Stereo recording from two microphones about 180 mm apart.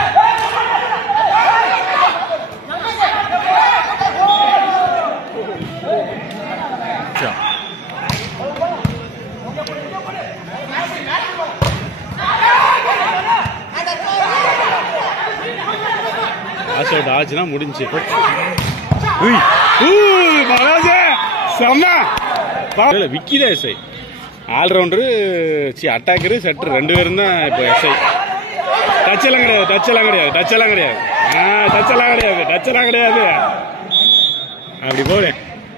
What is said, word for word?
这样。சைடு ஆச்சுன்னா முடிஞ்சு. செம்ம விக்கி தான் எஸ்ஐ. ஆல்ரவுண்டரு சி அட்டாக்கரு செட்டர் ரெண்டு பேரும் தான் இப்போ எஸ்ஐ. டச் எல்லாம் கிடையாது, டச் எல்லாம் கிடையாது, டச் எல்லாம் கிடையாது, டச் எல்லாம் கிடையாது, டச் எல்லாம் கிடையாது. அப்படி போடு.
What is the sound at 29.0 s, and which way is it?
Speech, 55° left (ahead or behind).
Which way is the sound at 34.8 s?
45° left (ahead or behind).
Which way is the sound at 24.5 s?
40° left (ahead or behind).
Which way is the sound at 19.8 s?
75° left (ahead or behind).